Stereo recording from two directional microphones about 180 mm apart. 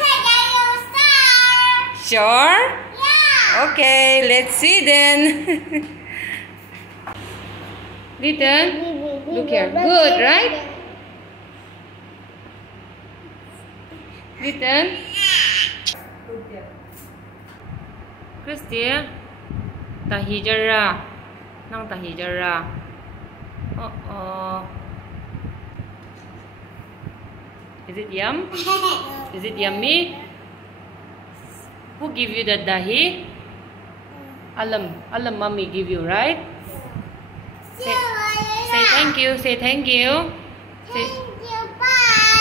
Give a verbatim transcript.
Sure? Yeah. Okay, let's see then. Little, look here. Good, right? Little. Christy, tahijara. Nang tahijara. Oh oh. Is it yum? Is it yummy? Who give you the dahi? Alam. Alam mommy give you, right? Say, say thank you. Say thank you. Say,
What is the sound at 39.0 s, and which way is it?
A woman's voice, centre (ahead or behind).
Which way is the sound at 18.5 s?
5° left (ahead or behind).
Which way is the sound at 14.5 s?
15° left (ahead or behind).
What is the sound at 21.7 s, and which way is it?
A woman's voice, 5° left (ahead or behind).